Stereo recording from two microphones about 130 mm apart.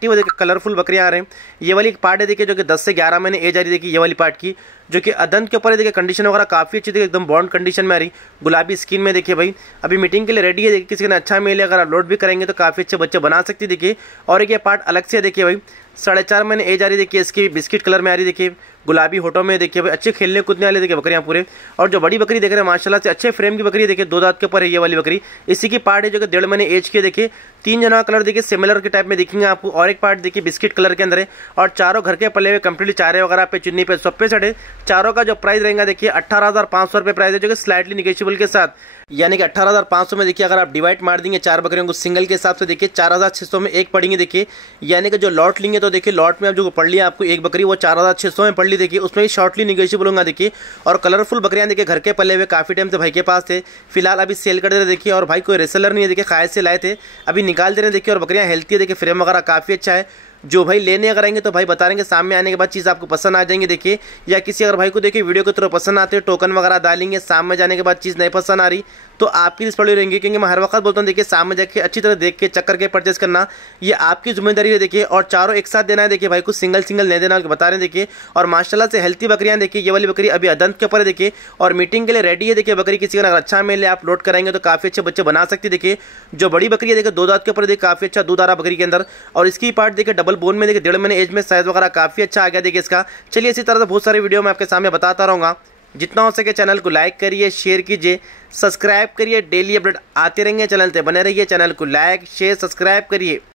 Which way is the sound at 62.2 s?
25° right (ahead or behind).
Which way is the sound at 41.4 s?
30° right (ahead or behind).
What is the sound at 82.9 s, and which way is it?
Speech, 25° right (ahead or behind).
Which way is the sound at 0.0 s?
20° right (ahead or behind).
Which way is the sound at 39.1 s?
30° right (ahead or behind).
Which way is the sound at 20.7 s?
20° right (ahead or behind).